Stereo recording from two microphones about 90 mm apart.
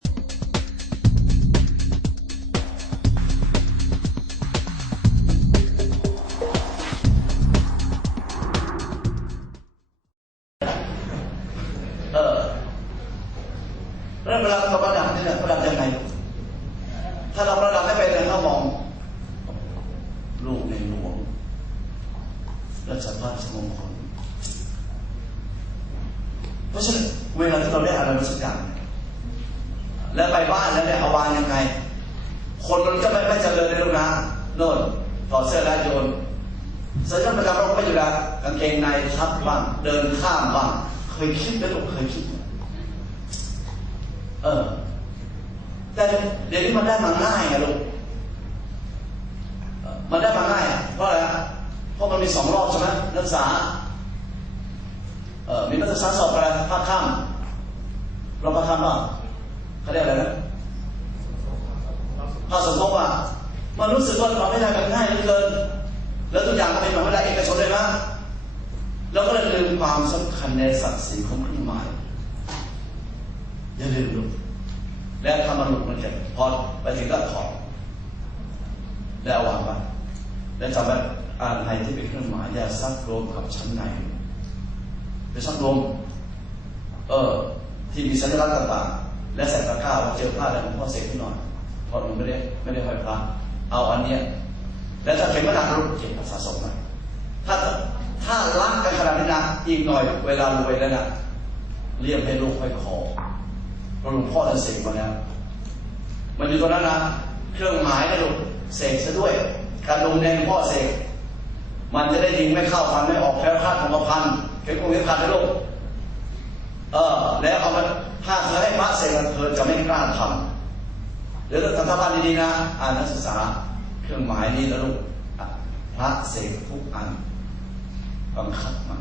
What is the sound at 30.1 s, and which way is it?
A man's voice, centre (ahead or behind).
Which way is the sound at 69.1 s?
Centre (ahead or behind).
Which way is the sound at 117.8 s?
Centre (ahead or behind).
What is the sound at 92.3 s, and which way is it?
A man's voice, centre (ahead or behind).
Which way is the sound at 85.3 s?
Centre (ahead or behind).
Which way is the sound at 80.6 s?
Centre (ahead or behind).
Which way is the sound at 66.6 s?
Centre (ahead or behind).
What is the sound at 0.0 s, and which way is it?
Music, centre (ahead or behind).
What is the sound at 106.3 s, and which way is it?
A man's voice, centre (ahead or behind).